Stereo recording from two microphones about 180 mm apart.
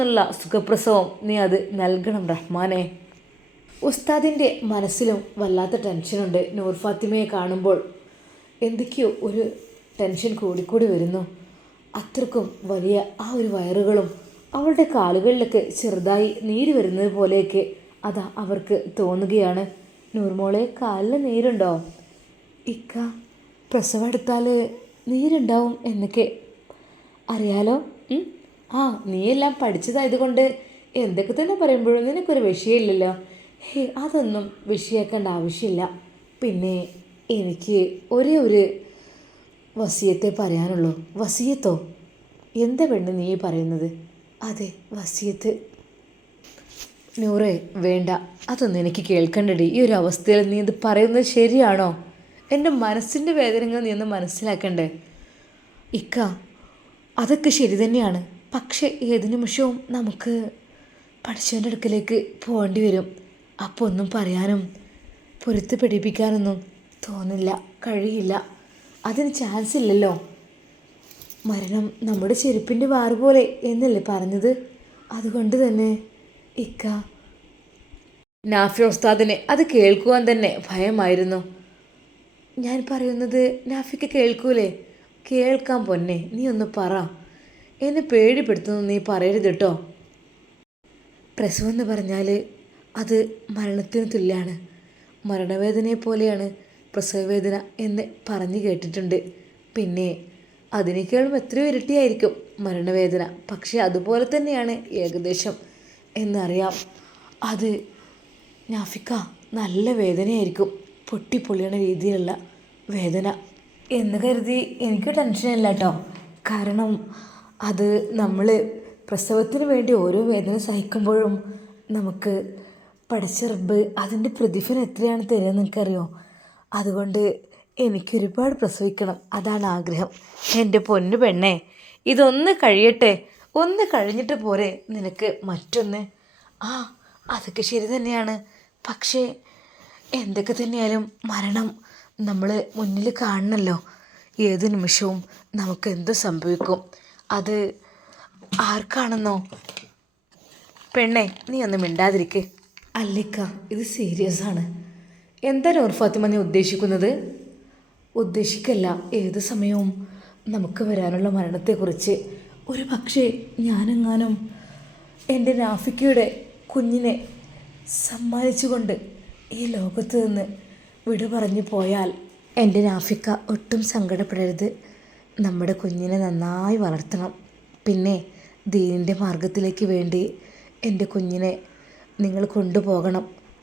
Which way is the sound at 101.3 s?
20° left (ahead or behind).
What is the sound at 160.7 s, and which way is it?
A woman's voice, 5° left (ahead or behind).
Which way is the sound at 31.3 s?
25° left (ahead or behind).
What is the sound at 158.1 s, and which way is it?
A woman's voice, 10° left (ahead or behind).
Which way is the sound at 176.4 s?
10° left (ahead or behind).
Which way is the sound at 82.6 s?
Centre (ahead or behind).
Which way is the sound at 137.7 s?
Centre (ahead or behind).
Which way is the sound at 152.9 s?
5° right (ahead or behind).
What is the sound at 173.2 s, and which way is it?
A woman's voice, 15° left (ahead or behind).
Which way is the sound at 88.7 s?
Centre (ahead or behind).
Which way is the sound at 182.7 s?
15° left (ahead or behind).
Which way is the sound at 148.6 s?
5° left (ahead or behind).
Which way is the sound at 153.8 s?
5° left (ahead or behind).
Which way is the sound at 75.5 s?
15° left (ahead or behind).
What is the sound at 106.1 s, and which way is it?
A woman's voice, 20° left (ahead or behind).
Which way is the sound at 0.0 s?
10° left (ahead or behind).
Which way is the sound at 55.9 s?
5° right (ahead or behind).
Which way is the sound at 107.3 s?
Centre (ahead or behind).